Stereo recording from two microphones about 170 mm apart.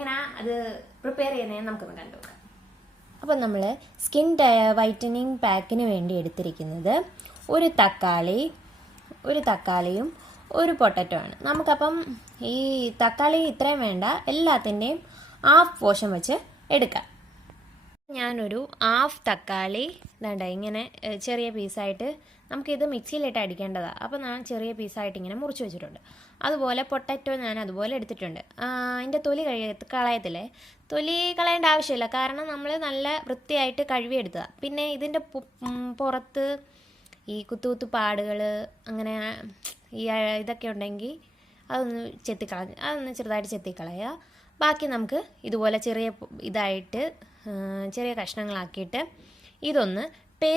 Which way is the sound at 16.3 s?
25° right (ahead or behind).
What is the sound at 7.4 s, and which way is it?
A woman's voice, 25° right (ahead or behind).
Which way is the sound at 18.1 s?
Centre (ahead or behind).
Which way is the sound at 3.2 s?
25° right (ahead or behind).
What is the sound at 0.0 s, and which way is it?
A woman's voice, 10° left (ahead or behind).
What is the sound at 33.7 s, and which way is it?
A woman's voice, centre (ahead or behind).